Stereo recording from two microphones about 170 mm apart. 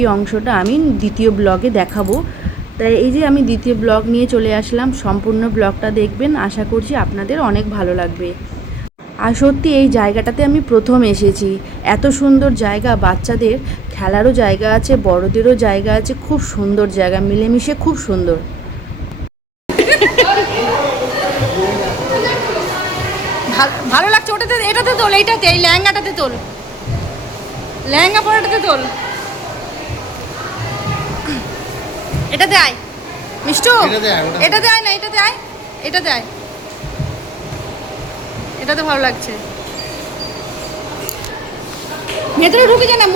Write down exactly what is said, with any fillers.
এই অংশটা আমি দ্বিতীয় ব্লগে দেখাবো। তাই এই যে আমি দ্বিতীয় ব্লগ নিয়ে চলে আসলাম, সম্পূর্ণ ব্লগটা দেখবেন, আশা করছি আপনাদের অনেক ভালো লাগবে। আর সত্যি এই জায়গাটাতে আমি প্রথম এসেছি, এত সুন্দর জায়গা, বাচ্চাদের খেলারও জায়গা আছে, বড়দেরও জায়গা আছে, খুব সুন্দর জায়গা, মিলেমিশে খুব সুন্দর। ভালো লাগছে ওটাতে, এটাতে তোল, এইটাতে, এই লেহেঙ্গাটাতে তোল, লেহেঙ্গা পরাটাতে তোল, এটাতে আয় মিষ্টু, এটাতে আয় না, এটাতে আয়, এটাতে আয়, এটাতে ভালো লাগছে। ভেতরে ঢুকে যা না।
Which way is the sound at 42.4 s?
45° right (ahead or behind).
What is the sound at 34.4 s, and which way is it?
A woman's voice, 10° left (ahead or behind).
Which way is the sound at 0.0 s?
Centre (ahead or behind).